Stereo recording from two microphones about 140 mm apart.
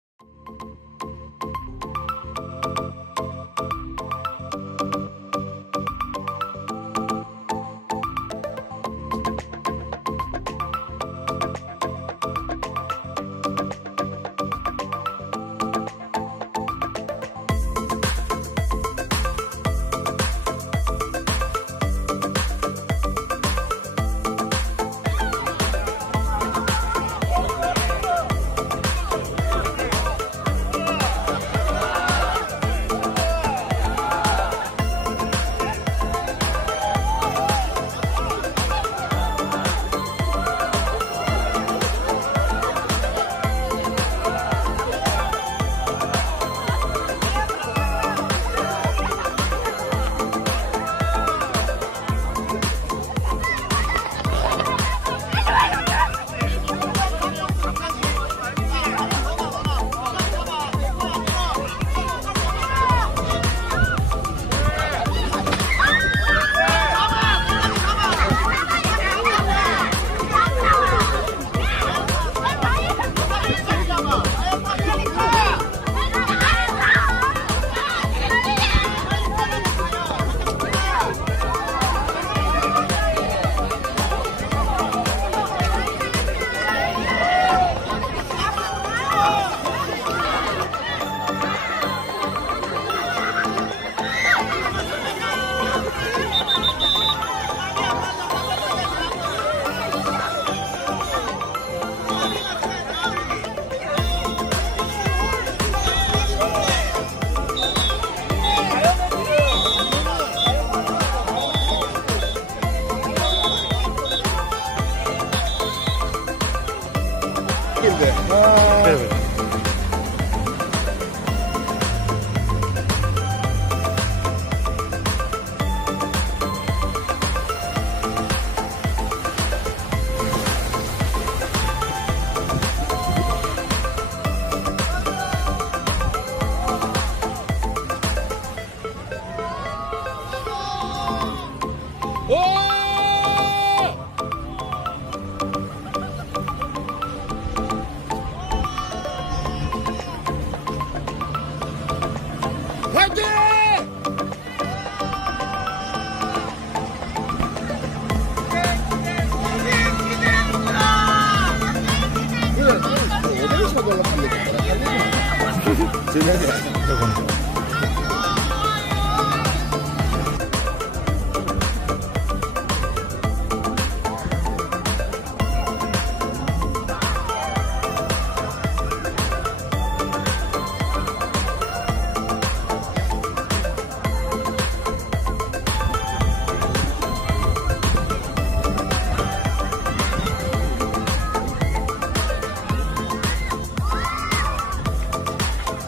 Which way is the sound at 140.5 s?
Centre (ahead or behind).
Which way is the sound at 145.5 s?
5° left (ahead or behind).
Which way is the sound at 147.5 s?
5° left (ahead or behind).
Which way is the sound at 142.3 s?
45° right (ahead or behind).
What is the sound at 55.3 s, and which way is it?
Music, 15° right (ahead or behind).